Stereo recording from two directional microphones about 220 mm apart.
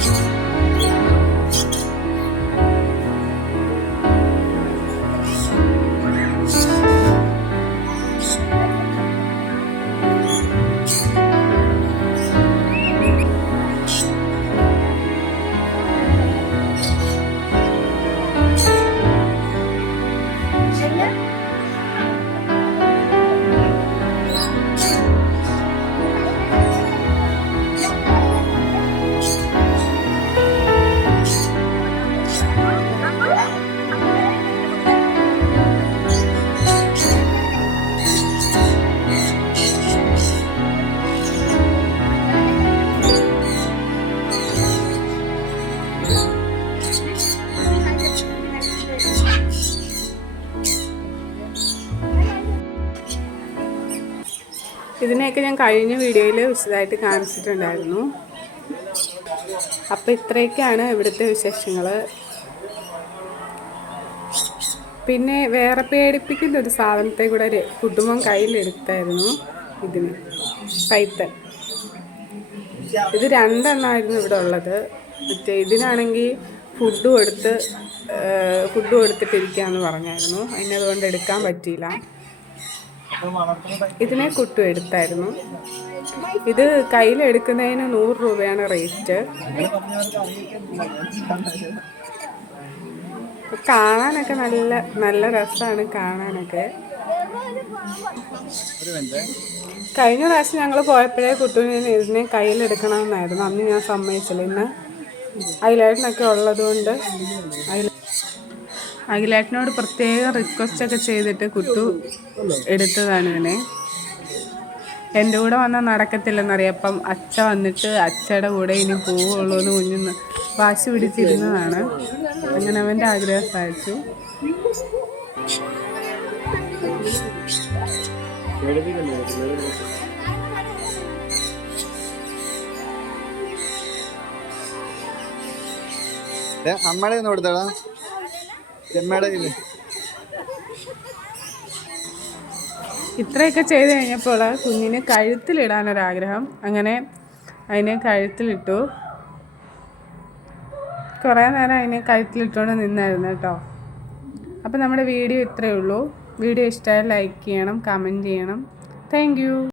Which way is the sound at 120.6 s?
15° left (ahead or behind).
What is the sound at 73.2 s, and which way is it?
A woman's voice, 10° left (ahead or behind).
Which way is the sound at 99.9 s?
10° left (ahead or behind).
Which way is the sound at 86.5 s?
10° left (ahead or behind).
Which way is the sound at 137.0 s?
5° left (ahead or behind).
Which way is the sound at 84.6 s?
15° left (ahead or behind).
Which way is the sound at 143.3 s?
Centre (ahead or behind).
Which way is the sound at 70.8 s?
15° left (ahead or behind).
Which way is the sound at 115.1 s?
10° left (ahead or behind).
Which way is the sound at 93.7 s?
10° left (ahead or behind).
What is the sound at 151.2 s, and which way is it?
Speech, 15° left (ahead or behind).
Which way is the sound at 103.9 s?
5° left (ahead or behind).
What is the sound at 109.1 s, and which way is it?
A woman's voice, 5° left (ahead or behind).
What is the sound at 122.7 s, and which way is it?
Speech, 10° left (ahead or behind).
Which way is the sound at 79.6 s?
10° left (ahead or behind).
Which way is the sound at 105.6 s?
Centre (ahead or behind).